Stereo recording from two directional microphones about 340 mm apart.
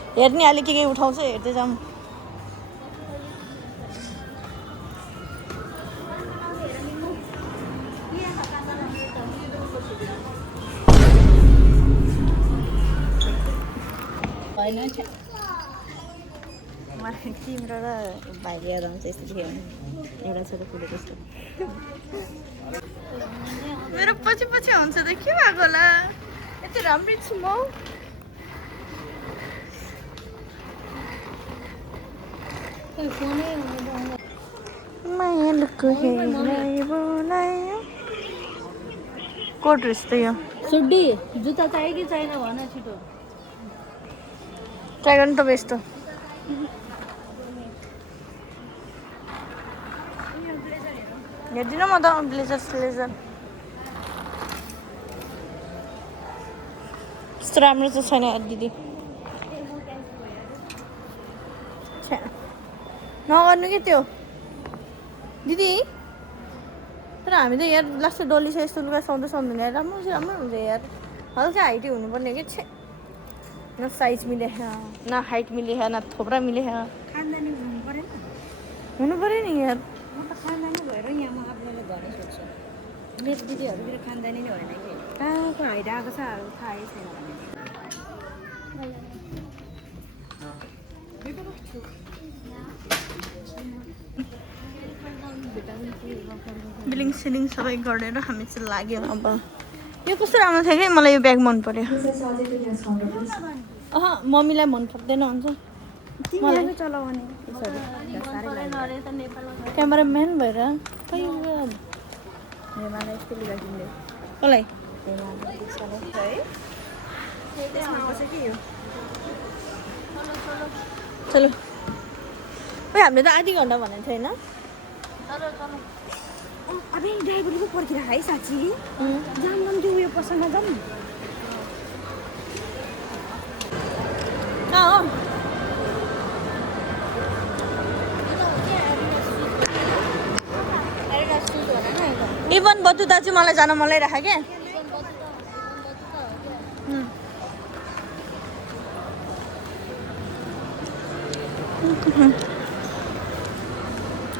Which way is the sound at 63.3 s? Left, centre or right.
Centre.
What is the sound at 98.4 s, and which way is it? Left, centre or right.
A woman's voice, centre.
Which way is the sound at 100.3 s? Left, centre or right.
Centre.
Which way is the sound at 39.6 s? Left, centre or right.
Centre.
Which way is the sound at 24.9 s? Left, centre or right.
Centre.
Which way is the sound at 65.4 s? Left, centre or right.
Centre.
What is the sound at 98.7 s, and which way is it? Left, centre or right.
Speech, centre.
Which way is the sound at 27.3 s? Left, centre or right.
Centre.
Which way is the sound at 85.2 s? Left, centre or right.
Centre.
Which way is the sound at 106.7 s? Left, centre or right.
Centre.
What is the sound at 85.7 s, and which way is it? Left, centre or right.
A woman's voice, centre.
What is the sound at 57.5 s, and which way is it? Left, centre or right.
A woman's voice, right.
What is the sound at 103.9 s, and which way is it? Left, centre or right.
Speech, centre.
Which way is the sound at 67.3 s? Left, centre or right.
Centre.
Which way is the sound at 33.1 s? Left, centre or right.
Centre.